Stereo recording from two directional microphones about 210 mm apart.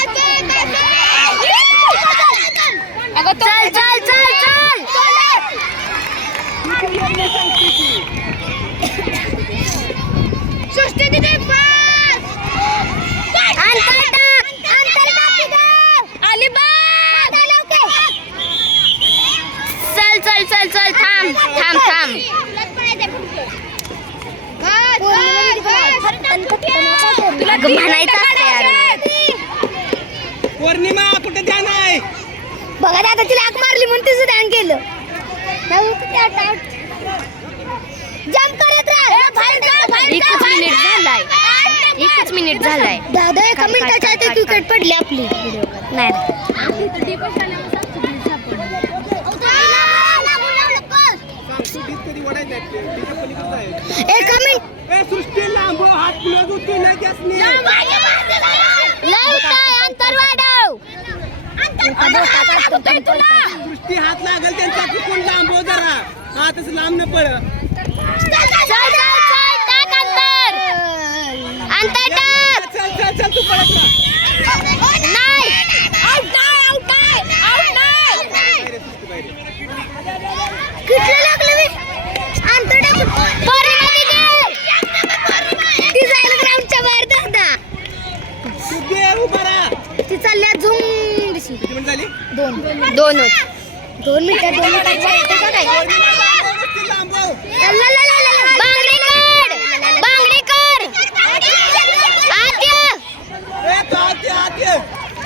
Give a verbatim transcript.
चल चल चल चल सृष्टी दीदी पास अंतर टाक अंतर टाक आली बाद लवकर चल चल चल चल थांब थांब थांब म्हणायचं पौर्णिमा कुठे ध्यान आहे बघा आता तिला आग मारली म्हणून तिचं ध्यान केलं जंप करत राहा एकच मिनिट झालाय एकच मिनिट झालाय दादा एका मिनिटाच्या आत विकेट पडली आपली नाही एका मिनिट सृष्टी लांब हात पुढे उचलू नाही त्यासनी लावताय अंतर वाढव सृष्टी हात लागल त्यांचा चुकून लांब हो जरा हातच लांब न पड चल चल चल टाक अंतर अंतर टाक चल चल चल तू पळत राहा नाही आउट आहे आउट आहे आउट आहे किती लागलं मी अंतर टाक पौर्णिमा दीदी डिझाइन ग्राउंडच्या बाहेर दादा सुद्दे उभा राहा ती चालल्या झुम दिशी किती मिनिट झाली दोन दोनच दोन मिनिट दोन मिनिट वाटते का काय ला ला ला बांगडी कर बांगडी कर आत्या ए आत्या आत्या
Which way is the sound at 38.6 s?
40° right (ahead or behind).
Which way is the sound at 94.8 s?
50° left (ahead or behind).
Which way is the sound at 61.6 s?
60° left (ahead or behind).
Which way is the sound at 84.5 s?
55° left (ahead or behind).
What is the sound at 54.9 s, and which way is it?
Speech, 60° left (ahead or behind).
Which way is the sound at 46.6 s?
55° left (ahead or behind).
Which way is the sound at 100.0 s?
Centre (ahead or behind).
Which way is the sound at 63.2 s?
55° left (ahead or behind).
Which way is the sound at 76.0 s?
30° left (ahead or behind).